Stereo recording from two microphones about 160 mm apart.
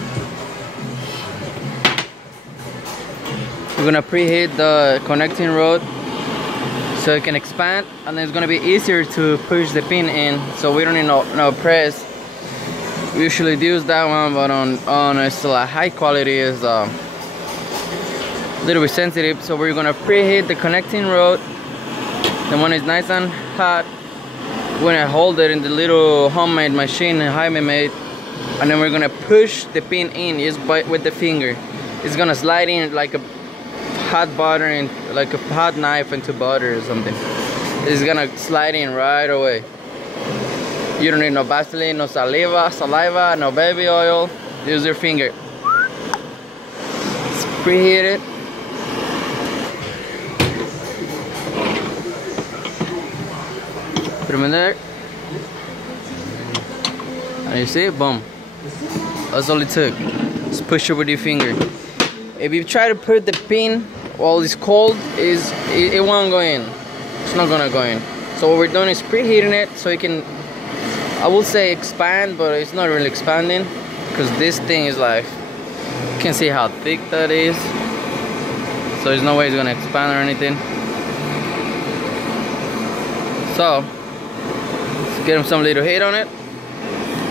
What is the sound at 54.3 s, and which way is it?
Speech, 20° left (ahead or behind).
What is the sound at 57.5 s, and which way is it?
Speech, 20° left (ahead or behind).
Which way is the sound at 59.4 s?
15° left (ahead or behind).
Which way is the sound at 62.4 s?
5° left (ahead or behind).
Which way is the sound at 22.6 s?
5° left (ahead or behind).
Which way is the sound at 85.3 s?
Centre (ahead or behind).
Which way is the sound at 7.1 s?
10° left (ahead or behind).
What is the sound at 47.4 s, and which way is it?
Speech, 15° left (ahead or behind).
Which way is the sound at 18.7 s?
Centre (ahead or behind).